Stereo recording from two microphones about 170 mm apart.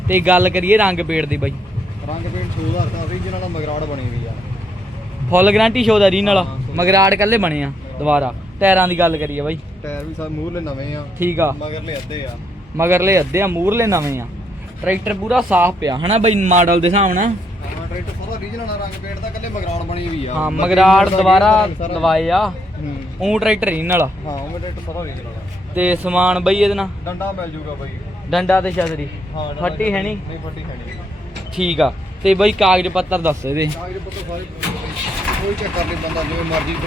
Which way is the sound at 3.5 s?
40° left (ahead or behind).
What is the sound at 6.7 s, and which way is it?
Speech, 20° right (ahead or behind).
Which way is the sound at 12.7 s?
15° right (ahead or behind).